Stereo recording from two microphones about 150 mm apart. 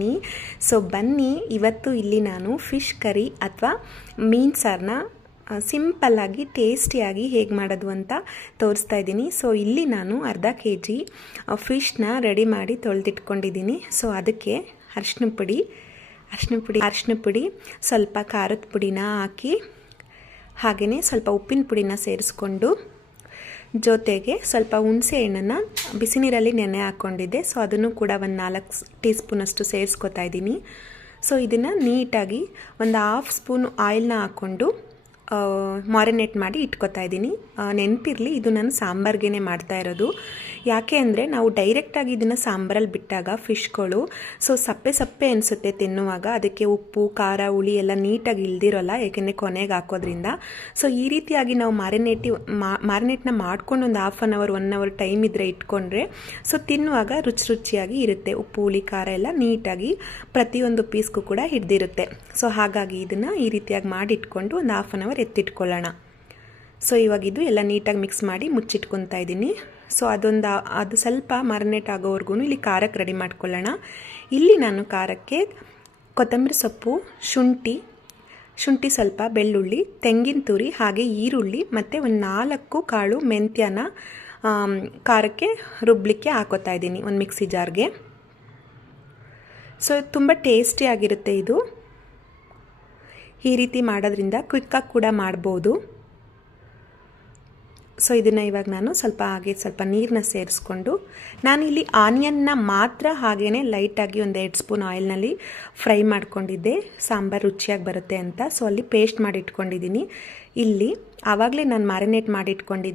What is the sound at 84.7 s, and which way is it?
A woman's voice, centre (ahead or behind).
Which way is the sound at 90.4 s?
15° left (ahead or behind).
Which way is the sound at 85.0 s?
15° left (ahead or behind).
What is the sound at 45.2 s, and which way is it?
A woman's voice, 15° left (ahead or behind).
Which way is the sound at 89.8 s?
15° left (ahead or behind).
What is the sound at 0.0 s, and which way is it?
A woman's voice, 20° left (ahead or behind).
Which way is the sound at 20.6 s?
15° left (ahead or behind).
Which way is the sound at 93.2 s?
15° left (ahead or behind).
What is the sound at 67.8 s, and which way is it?
A woman's voice, 15° left (ahead or behind).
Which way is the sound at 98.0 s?
15° left (ahead or behind).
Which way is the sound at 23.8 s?
15° left (ahead or behind).